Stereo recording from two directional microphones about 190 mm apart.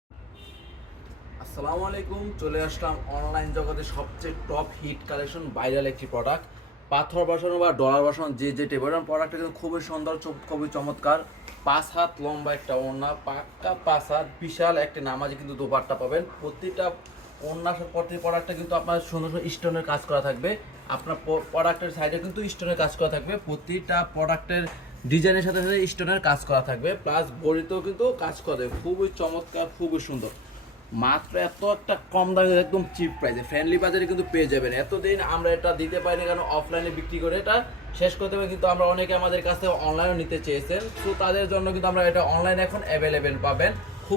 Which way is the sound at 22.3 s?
35° left (ahead or behind).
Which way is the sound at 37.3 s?
30° left (ahead or behind).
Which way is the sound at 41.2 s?
50° left (ahead or behind).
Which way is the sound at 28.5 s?
25° left (ahead or behind).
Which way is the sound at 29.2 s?
40° left (ahead or behind).